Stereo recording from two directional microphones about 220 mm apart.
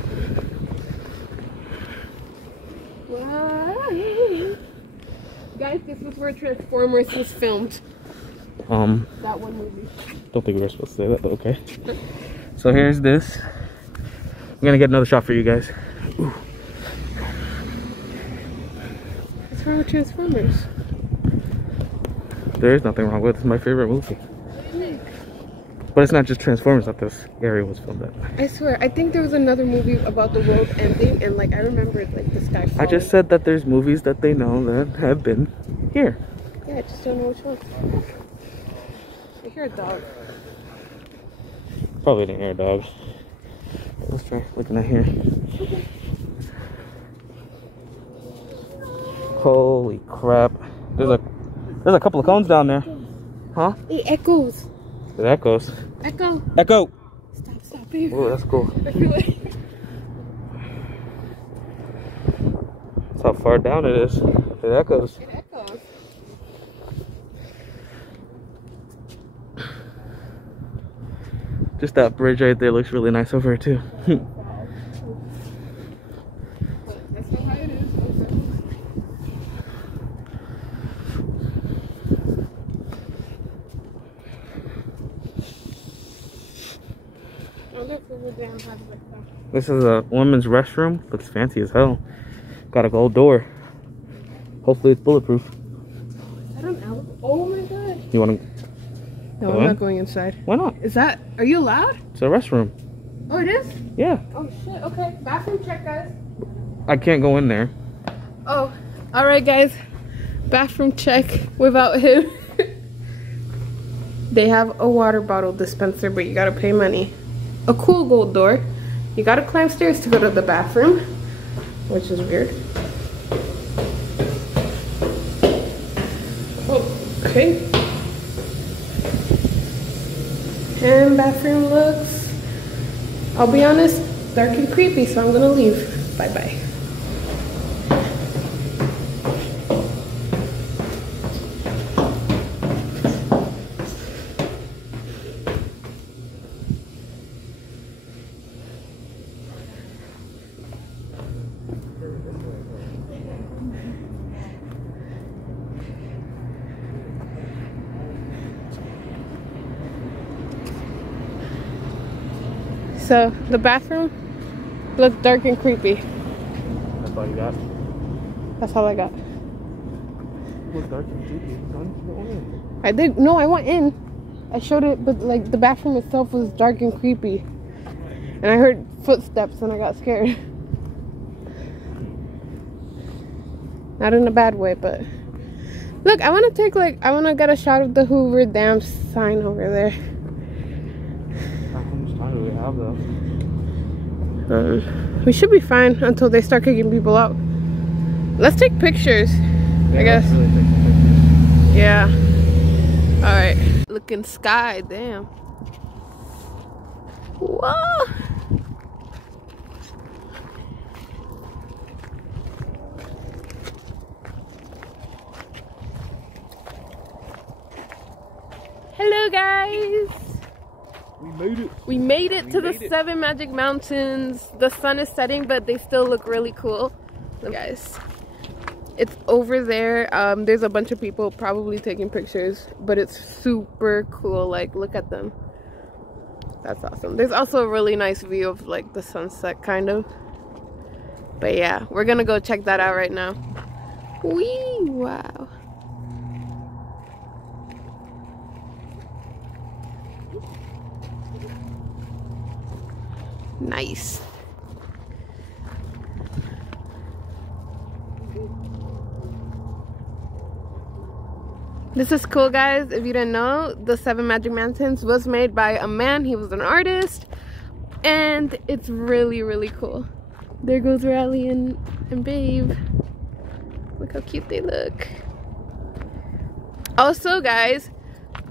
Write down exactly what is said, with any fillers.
Guys, this was where Transformers was filmed. Um, that one movie. Don't think we were supposed to say that, but okay. So here's this. I'm gonna get another shot for you guys. Ooh. What's wrong with Transformers? There is nothing wrong with it. It's my favorite movie. But it's not just Transformers that this area was filmed at. I swear, I think there was another movie about the world ending, and like I remember like this guy falling. I just said that there's movies that they know that have been here. Yeah, I just don't know which one. I hear a dog. Probably didn't hear a dog. Let's try looking at here. Okay. Holy crap! There's a there's a couple of cones down there. Huh? It echoes. It echoes. Echo. Echo. Stop, stop, baby. Oh, that's cool. That's how far down it is. It echoes. It echoes. Just that bridge right there looks really nice over here too. That's how high it is. This is a women's restroom. Looks fancy as hell. Got a gold door. Hopefully it's bulletproof. Is that an elevator? Oh my god. You want to? No, I'm in? Not going inside. Why not? Is that? Are you allowed? It's a restroom. Oh, it is? Yeah. Oh shit. Okay. Bathroom check, guys. I can't go in there. Oh. All right, guys. Bathroom check without him. They have a water bottle dispenser, but you gotta pay money. A cool gold door. You gotta climb stairs to go to the bathroom, which is weird. Oh, okay. And bathroom looks, I'll be honest, dark and creepy, so I'm gonna leave. Bye bye. So the bathroom looked dark and creepy. That's all you got? That's all I got. It looked dark and creepy. I did. No, I went in. I showed it, but like the bathroom itself was dark and creepy. And I heard footsteps and I got scared. Not in a bad way, but look, I want to take like I want to get a shot of the Hoover Dam sign over there. How do we have though? Um, we should be fine until they start kicking people out. Let's take pictures, yeah, I guess. Really take pictures. Yeah. All right. Looking sky, damn. Whoa. Hello, guys. We made it. We made it we to made the it. Seven Magic Mountains. The sun is setting, but they still look really cool. Look, guys, it's over there. Um, there's a bunch of people probably taking pictures, but it's super cool. Like, look at them. That's awesome. There's also a really nice view of like the sunset, kind of. But yeah, we're gonna go check that out right now. Wee! Wow. Nice. This is cool, guys. If you didn't know, the Seven Magic Mountains was made by a man. He was an artist, and it's really, really cool. There goes Riley and, and Babe. Look how cute they look. Also, guys,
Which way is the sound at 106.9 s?
5° left (ahead or behind).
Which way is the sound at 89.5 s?
10° left (ahead or behind).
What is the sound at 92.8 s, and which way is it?
Speech, 10° left (ahead or behind).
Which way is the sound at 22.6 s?
10° left (ahead or behind).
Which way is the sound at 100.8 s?
45° left (ahead or behind).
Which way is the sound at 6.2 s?
45° right (ahead or behind).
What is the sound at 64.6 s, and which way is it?
Speech, 20° left (ahead or behind).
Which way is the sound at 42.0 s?
25° left (ahead or behind).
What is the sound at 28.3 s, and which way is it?
Speech, 50° left (ahead or behind).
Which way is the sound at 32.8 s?
5° left (ahead or behind).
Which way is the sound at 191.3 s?
10° right (ahead or behind).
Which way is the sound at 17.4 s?
45° right (ahead or behind).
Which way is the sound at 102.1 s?
5° left (ahead or behind).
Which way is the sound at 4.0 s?
25° left (ahead or behind).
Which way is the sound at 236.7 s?
10° right (ahead or behind).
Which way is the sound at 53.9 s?
35° right (ahead or behind).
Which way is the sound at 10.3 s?
25° left (ahead or behind).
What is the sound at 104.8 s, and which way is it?
A woman's voice, 20° left (ahead or behind).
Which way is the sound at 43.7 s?
40° left (ahead or behind).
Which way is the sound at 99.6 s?
40° left (ahead or behind).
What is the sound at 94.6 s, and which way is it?
Speech, 20° left (ahead or behind).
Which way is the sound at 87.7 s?
25° right (ahead or behind).